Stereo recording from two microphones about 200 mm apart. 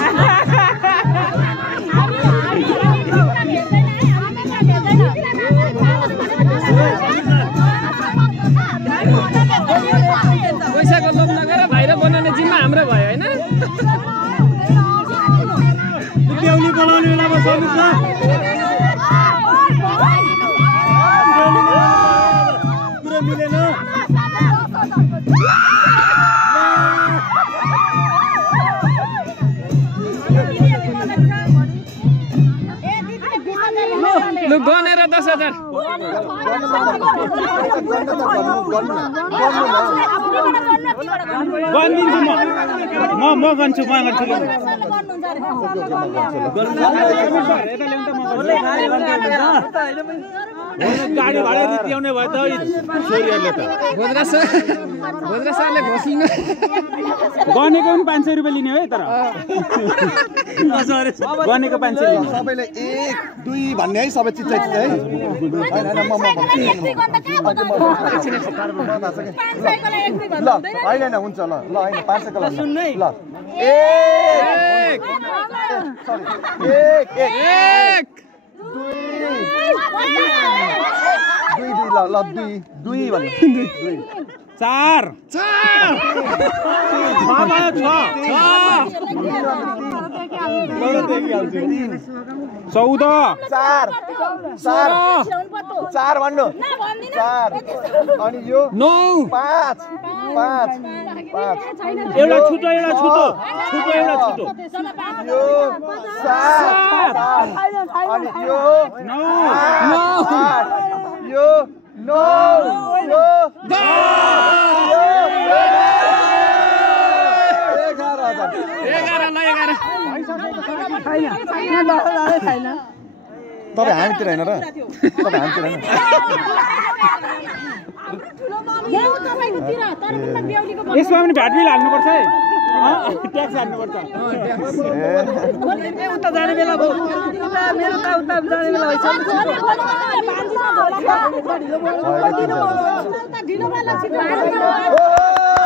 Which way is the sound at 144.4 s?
10° left (ahead or behind).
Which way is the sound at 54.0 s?
55° right (ahead or behind).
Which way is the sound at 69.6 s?
50° left (ahead or behind).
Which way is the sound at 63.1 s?
10° left (ahead or behind).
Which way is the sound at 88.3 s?
40° right (ahead or behind).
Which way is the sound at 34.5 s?
70° right (ahead or behind).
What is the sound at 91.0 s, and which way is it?
Speech, 20° right (ahead or behind).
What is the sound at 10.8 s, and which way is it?
Music, 65° right (ahead or behind).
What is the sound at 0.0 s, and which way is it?
Music, 55° left (ahead or behind).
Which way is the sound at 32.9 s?
40° left (ahead or behind).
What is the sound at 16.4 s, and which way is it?
Music, 80° right.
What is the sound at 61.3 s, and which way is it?
Speech, 20° left (ahead or behind).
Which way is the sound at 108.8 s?
45° left (ahead or behind).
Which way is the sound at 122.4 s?
45° left (ahead or behind).